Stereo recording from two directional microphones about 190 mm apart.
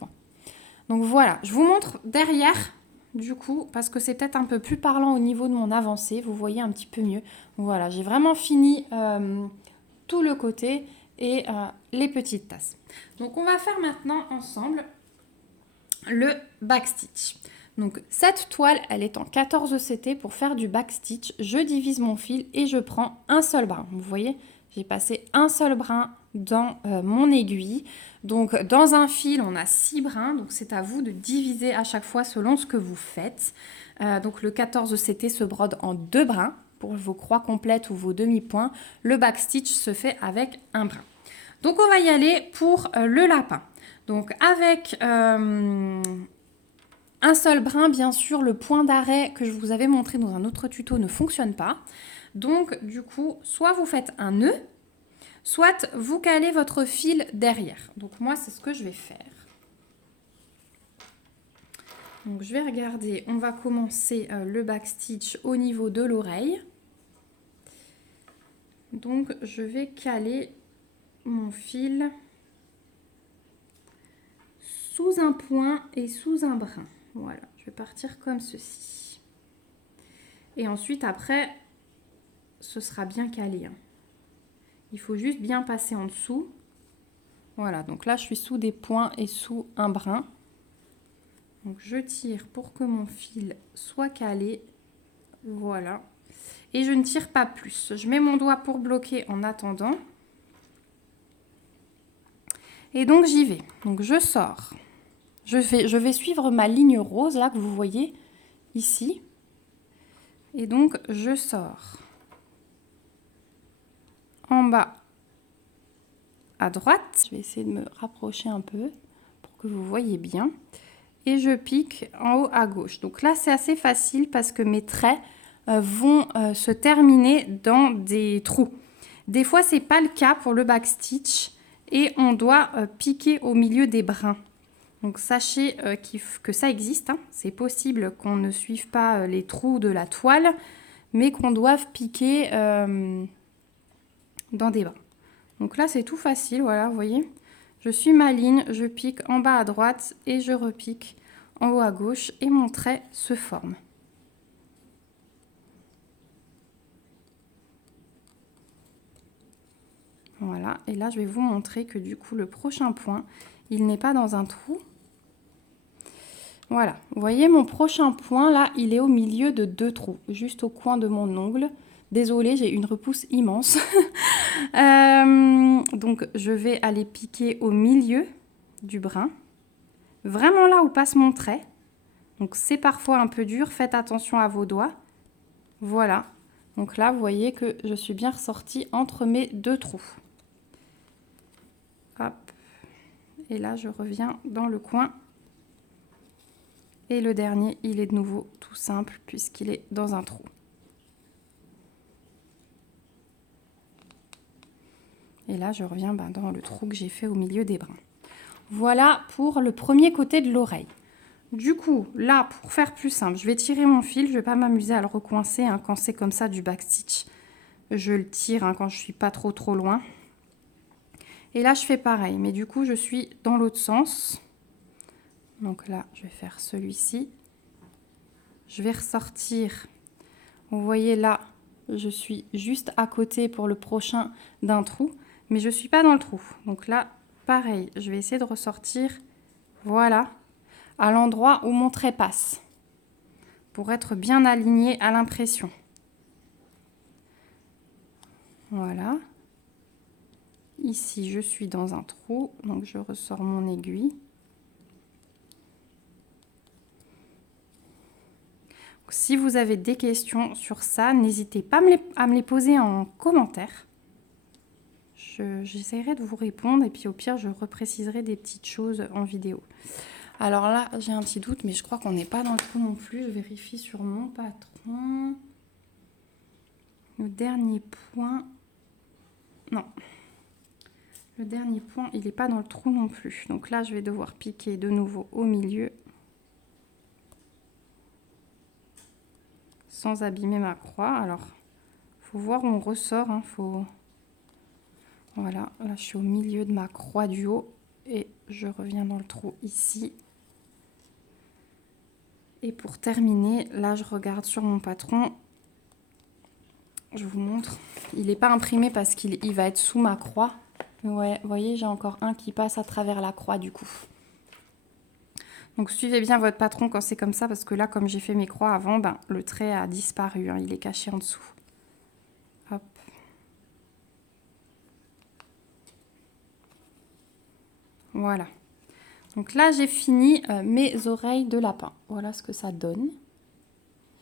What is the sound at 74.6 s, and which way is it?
A woman's voice, 55° left (ahead or behind).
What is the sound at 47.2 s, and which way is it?
A woman's voice, 60° left (ahead or behind).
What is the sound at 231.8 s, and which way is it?
A woman's voice, 35° left (ahead or behind).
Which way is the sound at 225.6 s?
50° left (ahead or behind).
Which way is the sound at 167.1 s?
45° left (ahead or behind).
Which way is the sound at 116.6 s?
60° left (ahead or behind).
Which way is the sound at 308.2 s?
55° left (ahead or behind).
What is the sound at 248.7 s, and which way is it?
A woman's voice, 55° left (ahead or behind).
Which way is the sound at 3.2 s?
60° left (ahead or behind).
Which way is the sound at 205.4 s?
55° left (ahead or behind).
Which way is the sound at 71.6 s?
65° left (ahead or behind).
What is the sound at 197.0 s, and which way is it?
A woman's voice, 55° left (ahead or behind).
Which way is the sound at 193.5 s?
55° left (ahead or behind).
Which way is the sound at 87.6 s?
60° left (ahead or behind).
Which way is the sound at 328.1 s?
60° left (ahead or behind).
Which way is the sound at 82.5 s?
65° left (ahead or behind).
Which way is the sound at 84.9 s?
60° left (ahead or behind).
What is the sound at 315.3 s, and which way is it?
A woman's voice, 65° left (ahead or behind).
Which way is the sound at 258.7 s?
55° left (ahead or behind).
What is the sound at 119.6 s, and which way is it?
A woman's voice, 40° left (ahead or behind).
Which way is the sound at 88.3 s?
35° left (ahead or behind).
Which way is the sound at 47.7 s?
45° left (ahead or behind).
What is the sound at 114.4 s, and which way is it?
Speech, 60° left (ahead or behind).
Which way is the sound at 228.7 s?
55° left (ahead or behind).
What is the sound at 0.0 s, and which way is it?
Speech, 40° left (ahead or behind).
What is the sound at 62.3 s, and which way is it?
A woman's voice, 65° left (ahead or behind).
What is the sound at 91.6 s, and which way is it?
A woman's voice, 65° left (ahead or behind).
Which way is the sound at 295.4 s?
55° left (ahead or behind).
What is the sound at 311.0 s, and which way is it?
Speech, 30° left (ahead or behind).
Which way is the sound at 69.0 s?
65° left (ahead or behind).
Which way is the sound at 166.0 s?
55° left (ahead or behind).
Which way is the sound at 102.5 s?
60° left (ahead or behind).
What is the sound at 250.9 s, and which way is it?
A woman's voice, 60° left (ahead or behind).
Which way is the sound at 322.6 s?
60° left (ahead or behind).